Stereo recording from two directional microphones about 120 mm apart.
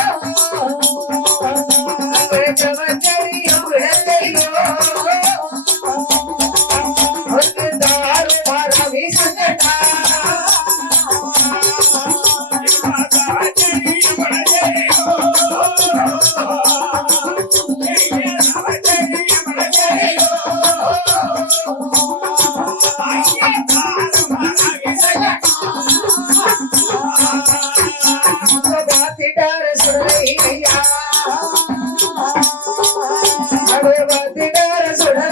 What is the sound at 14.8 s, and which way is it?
Music, 15° right (ahead or behind).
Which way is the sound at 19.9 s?
15° right (ahead or behind).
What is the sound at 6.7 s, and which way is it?
Music, 15° right (ahead or behind).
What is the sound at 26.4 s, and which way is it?
Music, 15° right (ahead or behind).